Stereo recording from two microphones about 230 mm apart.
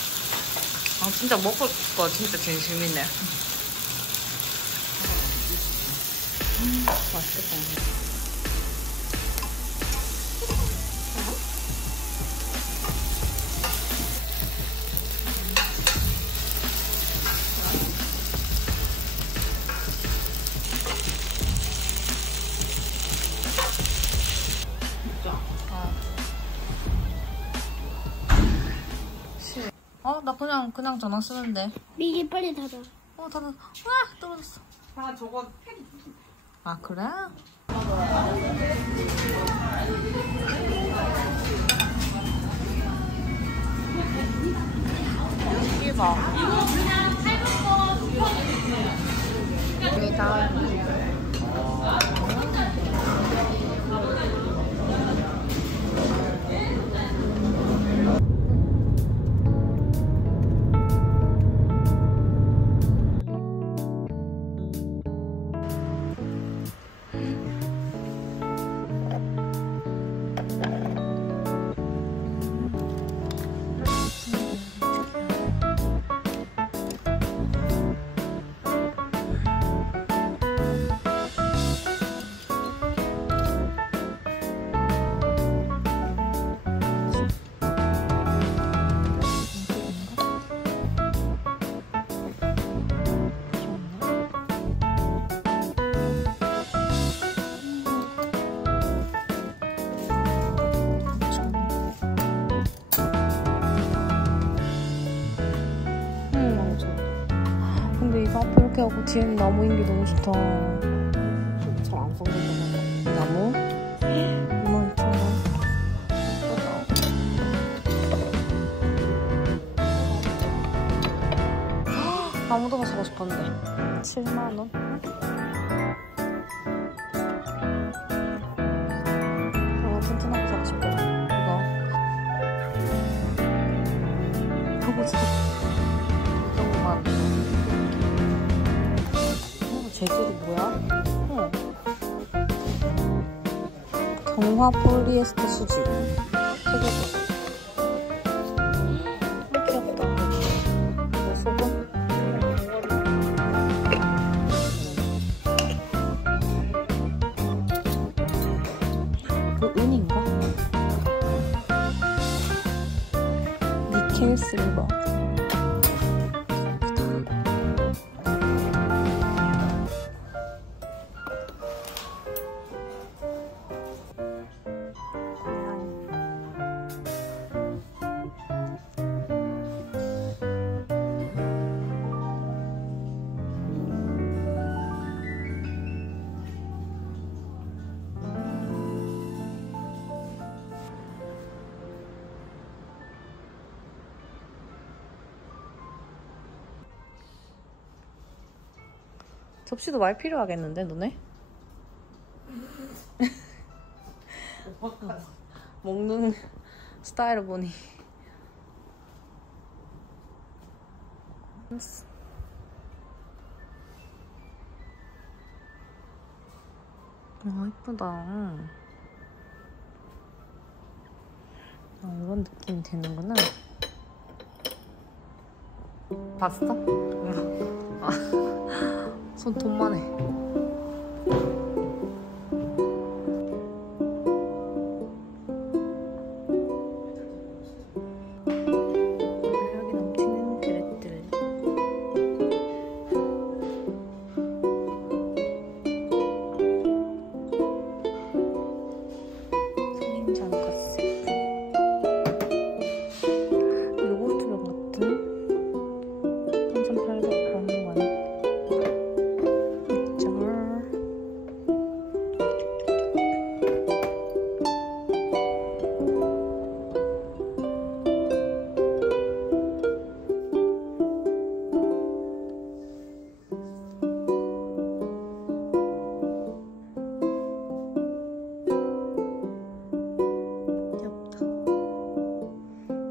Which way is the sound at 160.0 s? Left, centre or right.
Centre.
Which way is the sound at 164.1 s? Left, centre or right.
Centre.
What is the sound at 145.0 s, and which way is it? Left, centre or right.
Speech, centre.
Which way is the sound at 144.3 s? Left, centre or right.
Centre.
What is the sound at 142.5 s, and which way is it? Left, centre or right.
Music, centre.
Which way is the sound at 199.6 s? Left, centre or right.
Centre.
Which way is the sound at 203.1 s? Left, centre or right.
Centre.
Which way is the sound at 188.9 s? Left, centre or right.
Centre.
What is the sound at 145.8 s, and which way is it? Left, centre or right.
Music, centre.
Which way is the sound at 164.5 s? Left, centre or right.
Centre.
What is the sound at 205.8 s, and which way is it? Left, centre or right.
Speech, centre.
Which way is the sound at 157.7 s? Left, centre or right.
Centre.